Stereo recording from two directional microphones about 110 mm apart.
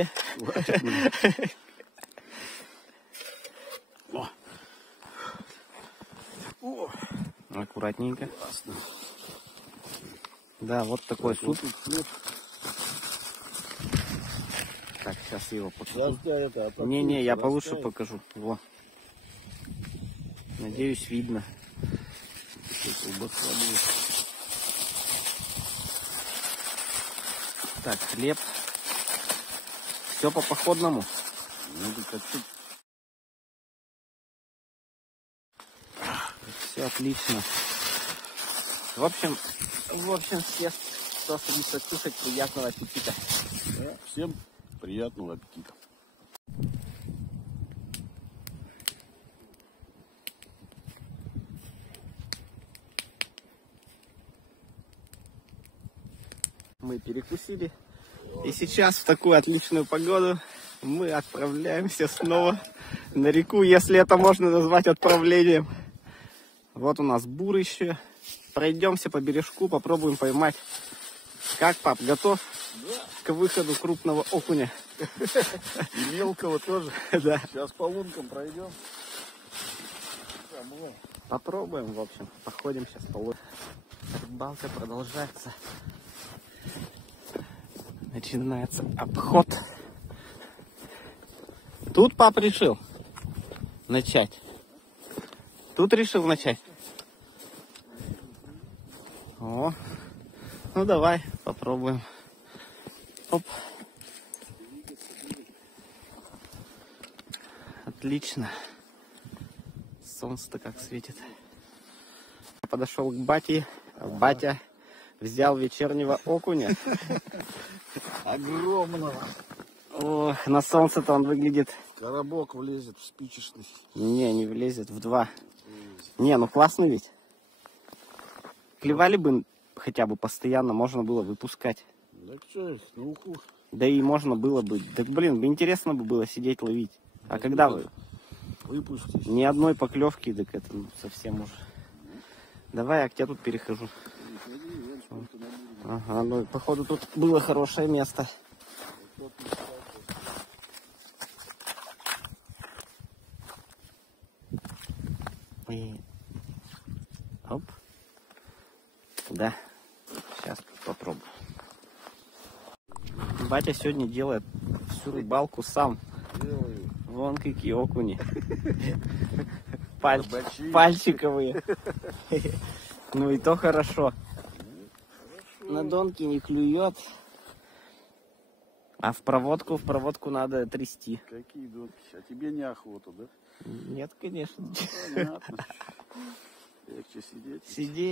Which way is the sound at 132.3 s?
50° right (ahead or behind).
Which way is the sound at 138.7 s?
45° right (ahead or behind).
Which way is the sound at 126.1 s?
25° right (ahead or behind).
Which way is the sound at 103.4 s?
45° left (ahead or behind).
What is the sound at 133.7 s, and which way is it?
Speech, 15° right (ahead or behind).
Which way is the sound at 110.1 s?
Centre (ahead or behind).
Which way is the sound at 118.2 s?
90° right.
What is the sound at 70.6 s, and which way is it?
Snake, centre (ahead or behind).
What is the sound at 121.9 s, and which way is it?
Speech, 55° right (ahead or behind).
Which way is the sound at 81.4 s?
25° right (ahead or behind).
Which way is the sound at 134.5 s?
45° right (ahead or behind).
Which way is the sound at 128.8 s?
10° right (ahead or behind).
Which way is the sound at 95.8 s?
10° left (ahead or behind).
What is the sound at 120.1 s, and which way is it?
Speech, centre (ahead or behind).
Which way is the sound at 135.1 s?
20° right (ahead or behind).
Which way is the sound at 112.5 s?
10° right (ahead or behind).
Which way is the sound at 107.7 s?
5° right (ahead or behind).